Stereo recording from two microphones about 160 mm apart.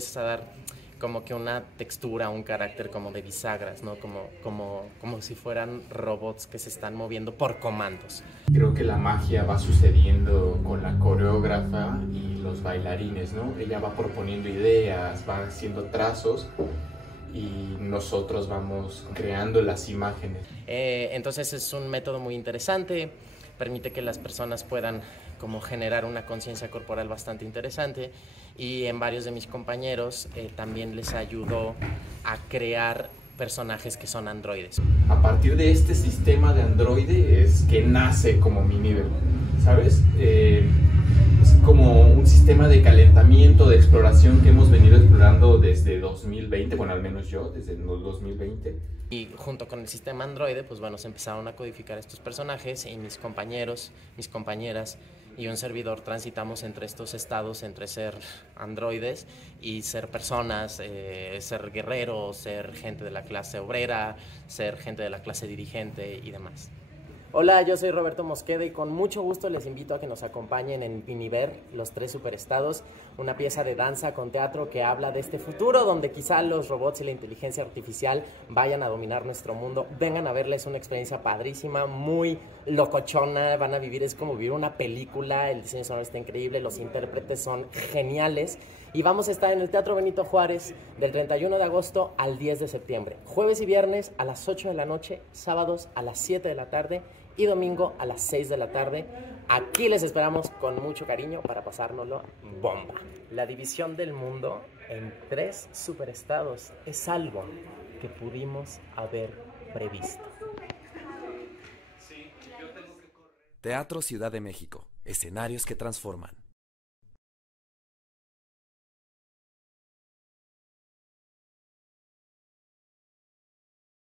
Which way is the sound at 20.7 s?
5° right (ahead or behind).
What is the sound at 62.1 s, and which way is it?
Speech, 5° right (ahead or behind).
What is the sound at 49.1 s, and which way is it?
A woman's voice, 5° right (ahead or behind).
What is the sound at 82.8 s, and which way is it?
Speech, 55° right (ahead or behind).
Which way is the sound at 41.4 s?
Centre (ahead or behind).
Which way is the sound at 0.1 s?
15° right (ahead or behind).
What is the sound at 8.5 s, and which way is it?
A man's voice, centre (ahead or behind).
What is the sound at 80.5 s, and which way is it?
Speech, 55° right (ahead or behind).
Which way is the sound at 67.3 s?
50° right (ahead or behind).